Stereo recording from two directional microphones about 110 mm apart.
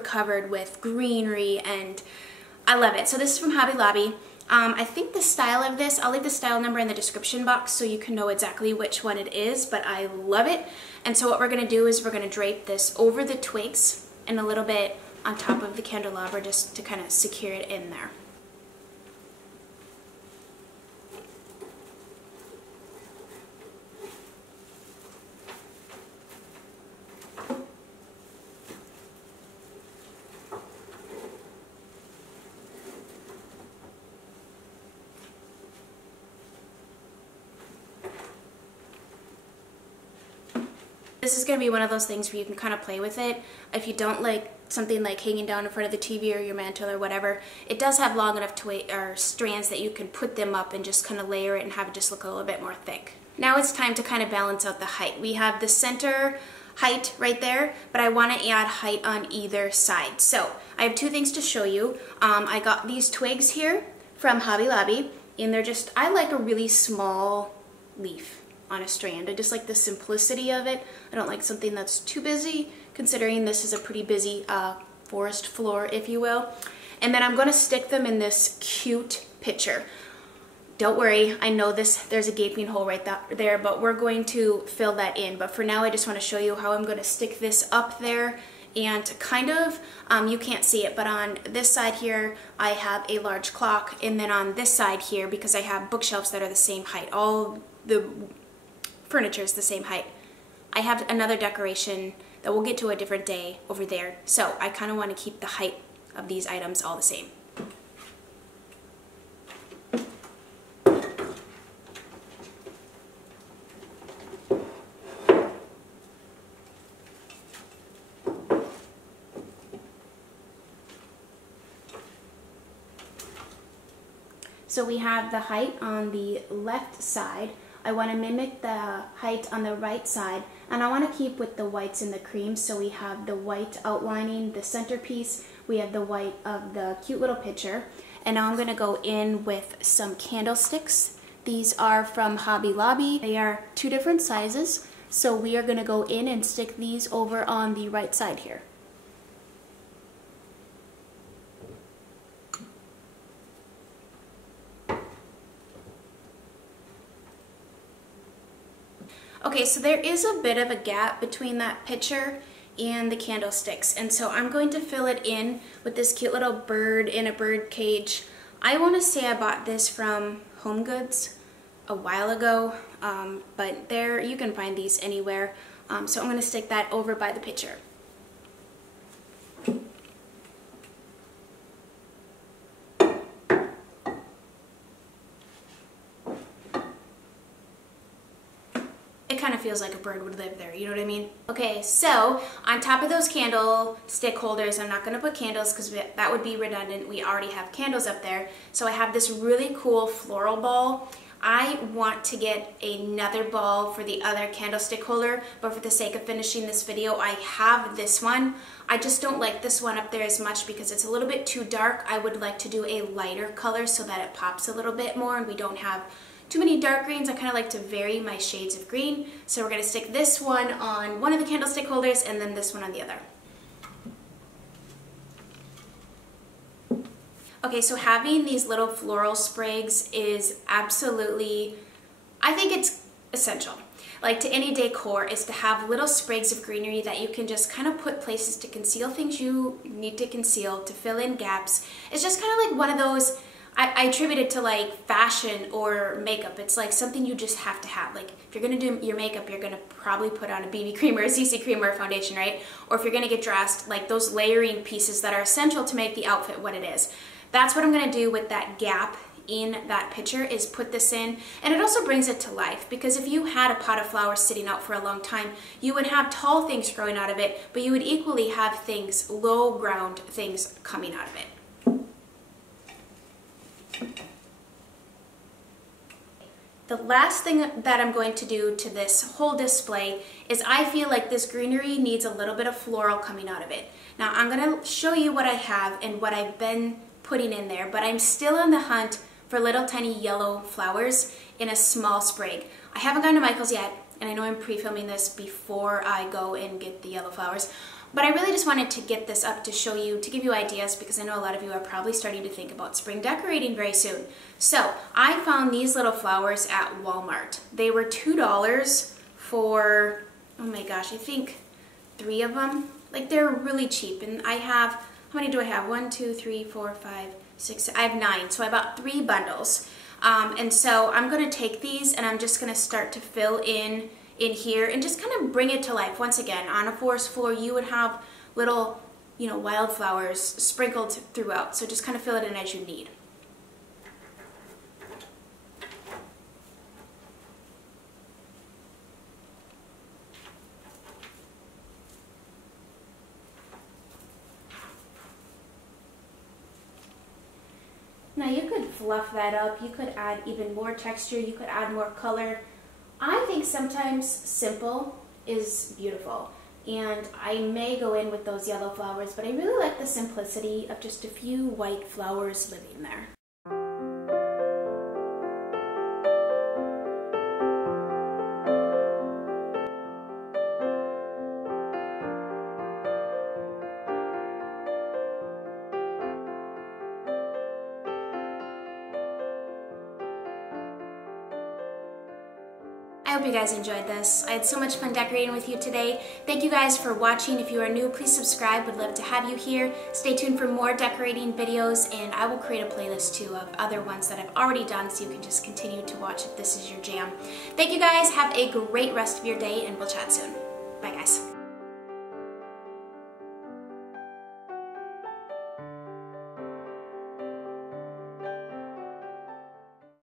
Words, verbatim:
covered with greenery, and I love it. So this is from Hobby Lobby. Um, I think the style of this, I'll leave the style number in the description box so you can know exactly which one it is, but I love it. And so what we're going to do is we're going to drape this over the twigs and a little bit on top of the candelabra just to kind of secure it in there. This is going to be one of those things where you can kind of play with it. If you don't like something like hanging down in front of the T V or your mantle or whatever, it does have long enough twi or strands that you can put them up and just kind of layer it and have it just look a little bit more thick. Now it's time to kind of balance out the height. We have the center height right there, but I want to add height on either side. So I have two things to show you. Um, I got these twigs here from Hobby Lobby, and they're just, I like a really small leaf on a strand. I just like the simplicity of it. I don't like something that's too busy, considering this is a pretty busy uh, forest floor, if you will. And then I'm going to stick them in this cute pitcher. Don't worry, I know this, there's a gaping hole right there, but we're going to fill that in. But for now, I just want to show you how I'm going to stick this up there. And kind of, um, you can't see it, but on this side here, I have a large clock. And then on this side here, because I have bookshelves that are the same height, all the furniture is the same height, I have another decoration that we'll get to a different day over there. So I kind of want to keep the height of these items all the same. So we have the height on the left side. I want to mimic the height on the right side, and I want to keep with the whites and the creams. So we have the white outlining the centerpiece, we have the white of the cute little pitcher, and now I'm going to go in with some candlesticks. These are from Hobby Lobby. They are two different sizes, so we are going to go in and stick these over on the right side here. Okay, so there is a bit of a gap between that pitcher and the candlesticks, and so I'm going to fill it in with this cute little bird in a bird cage. I want to say I bought this from Home Goods a while ago, um, but there you can find these anywhere. Um, so I'm going to stick that over by the pitcher. Kind of feels like a bird would live there, you know what I mean? Okay, so on top of those candle stick holders, I'm not going to put candles because that would be redundant. We already have candles up there. So I have this really cool floral ball. I want to get another ball for the other candlestick holder, but for the sake of finishing this video, I have this one. I just don't like this one up there as much because it's a little bit too dark. I would like to do a lighter color so that it pops a little bit more and we don't have too many dark greens. I kind of like to vary my shades of green. So we're going to stick this one on one of the candlestick holders and then this one on the other. Okay, so having these little floral sprigs is absolutely, I think it's essential. Like to any decor is to have little sprigs of greenery that you can just kind of put places to conceal things you need to conceal, to fill in gaps. It's just kind of like one of those, I, I attribute it to like fashion or makeup. It's like something you just have to have. Like if you're gonna do your makeup, you're gonna probably put on a B B cream or a C C cream or a foundation, right? Or if you're gonna get dressed, like those layering pieces that are essential to make the outfit what it is. That's what I'm gonna do with that gap in that picture, is put this in, and it also brings it to life, because if you had a pot of flowers sitting out for a long time, you would have tall things growing out of it, but you would equally have things, low ground things coming out of it. The last thing that I'm going to do to this whole display is I feel like this greenery needs a little bit of floral coming out of it. Now I'm gonna show you what I have and what I've been putting in there, but I'm still on the hunt for little tiny yellow flowers in a small sprig. I haven't gone to Michael's yet, and I know I'm pre-filming this before I go and get the yellow flowers, but I really just wanted to get this up to show you, to give you ideas, because I know a lot of you are probably starting to think about spring decorating very soon. So I found these little flowers at Walmart. They were two dollars for, oh my gosh, I think three of them. Like they're really cheap, and I have, how many do I have? One, two, three, four, five, six, I have nine, so I bought three bundles. Um, and so I'm gonna take these and I'm just gonna start to fill in in here and just kind of bring it to life. Once again, on a forest floor, you would have little, you know, wildflowers sprinkled throughout. So just kind of fill it in as you need. Now you could fluff that up, you could add even more texture, you could add more color. I think sometimes simple is beautiful, and I may go in with those yellow flowers, but I really like the simplicity of just a few white flowers living there. I hope you guys enjoyed this. I had so much fun decorating with you today. Thank you guys for watching. If you are new, please subscribe. Would love to have you here. Stay tuned for more decorating videos, and I will create a playlist too of other ones that I've already done, so you can just continue to watch if this is your jam. Thank you guys. Have a great rest of your day, and we'll chat soon. Bye guys.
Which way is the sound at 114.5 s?
Centre (ahead or behind).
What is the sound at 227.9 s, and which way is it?
A woman's voice, centre (ahead or behind).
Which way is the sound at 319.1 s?
Centre (ahead or behind).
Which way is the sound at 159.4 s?
5° left (ahead or behind).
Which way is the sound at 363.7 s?
Centre (ahead or behind).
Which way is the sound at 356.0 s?
15° right (ahead or behind).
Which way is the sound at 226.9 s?
5° left (ahead or behind).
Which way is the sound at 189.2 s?
Centre (ahead or behind).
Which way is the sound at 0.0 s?
Centre (ahead or behind).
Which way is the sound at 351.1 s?
10° right (ahead or behind).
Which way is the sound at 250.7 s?
Centre (ahead or behind).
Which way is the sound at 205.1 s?
Centre (ahead or behind).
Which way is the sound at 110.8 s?
Centre (ahead or behind).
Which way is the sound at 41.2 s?
Centre (ahead or behind).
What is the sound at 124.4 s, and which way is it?
A woman's voice, 15° right (ahead or behind).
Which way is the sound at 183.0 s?
5° left (ahead or behind).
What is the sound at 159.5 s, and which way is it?
A woman's voice, centre (ahead or behind).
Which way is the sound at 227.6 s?
Centre (ahead or behind).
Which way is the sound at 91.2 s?
Centre (ahead or behind).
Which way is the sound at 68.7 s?
5° left (ahead or behind).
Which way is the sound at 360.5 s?
15° right (ahead or behind).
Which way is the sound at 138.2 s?
20° right (ahead or behind).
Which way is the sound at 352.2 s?
15° right (ahead or behind).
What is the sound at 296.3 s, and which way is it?
A woman's voice, centre (ahead or behind).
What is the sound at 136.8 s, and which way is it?
A woman's voice, 5° right (ahead or behind).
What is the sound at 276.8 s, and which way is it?
A woman's voice, centre (ahead or behind).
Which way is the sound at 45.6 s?
Centre (ahead or behind).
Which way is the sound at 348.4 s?
15° right (ahead or behind).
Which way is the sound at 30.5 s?
Centre (ahead or behind).